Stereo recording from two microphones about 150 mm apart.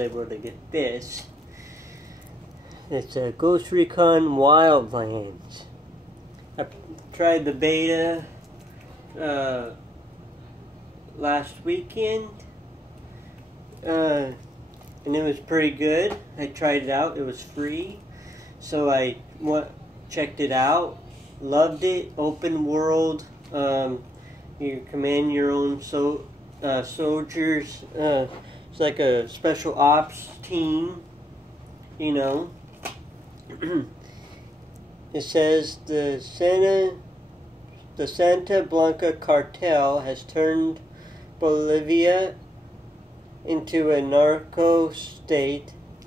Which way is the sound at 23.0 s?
20° right (ahead or behind).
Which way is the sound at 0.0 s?
20° right (ahead or behind).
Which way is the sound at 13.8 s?
25° right (ahead or behind).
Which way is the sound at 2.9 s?
30° right (ahead or behind).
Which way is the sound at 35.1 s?
30° right (ahead or behind).